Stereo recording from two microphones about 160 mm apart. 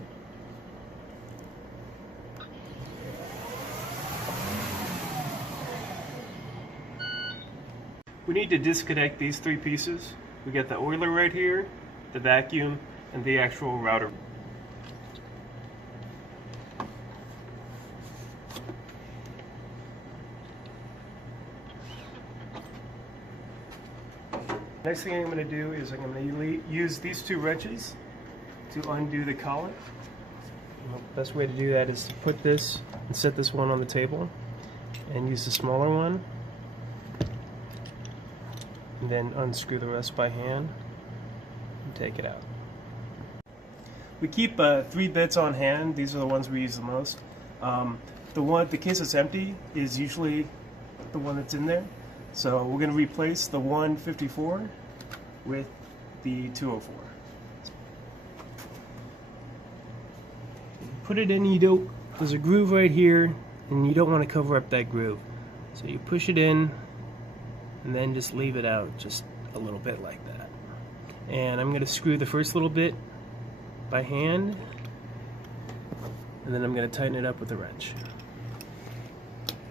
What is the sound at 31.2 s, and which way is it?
Speech, 35° right (ahead or behind).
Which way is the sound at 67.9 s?
35° right (ahead or behind).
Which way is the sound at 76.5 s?
30° right (ahead or behind).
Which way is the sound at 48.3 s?
15° right (ahead or behind).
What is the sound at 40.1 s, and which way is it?
Speech, 35° right (ahead or behind).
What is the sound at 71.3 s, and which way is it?
Speech, 35° right (ahead or behind).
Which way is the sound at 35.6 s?
35° right (ahead or behind).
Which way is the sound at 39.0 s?
35° right (ahead or behind).